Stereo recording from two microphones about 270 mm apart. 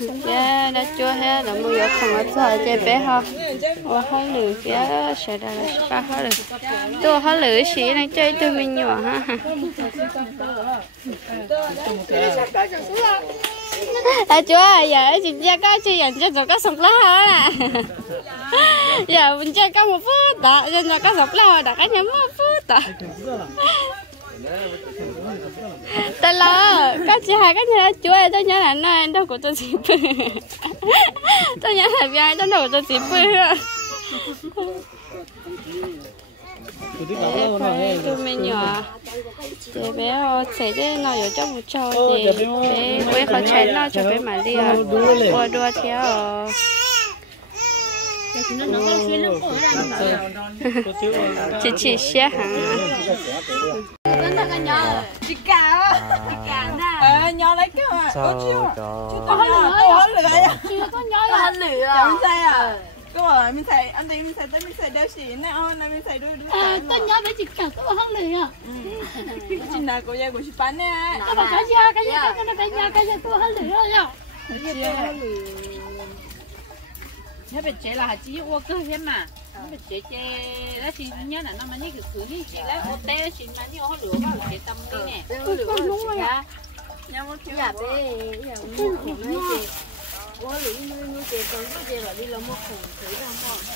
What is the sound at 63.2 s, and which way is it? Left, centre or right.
A woman's voice, left.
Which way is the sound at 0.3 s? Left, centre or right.
Centre.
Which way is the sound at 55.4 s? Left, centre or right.
Left.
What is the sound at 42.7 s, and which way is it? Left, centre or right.
A child's voice, centre.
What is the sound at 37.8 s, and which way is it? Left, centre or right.
A child's voice, centre.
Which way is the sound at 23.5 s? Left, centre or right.
Left.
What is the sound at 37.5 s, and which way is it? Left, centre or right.
Speech, left.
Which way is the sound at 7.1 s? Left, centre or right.
Centre.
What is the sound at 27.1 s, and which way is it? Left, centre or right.
A woman's voice, left.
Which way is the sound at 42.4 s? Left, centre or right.
Left.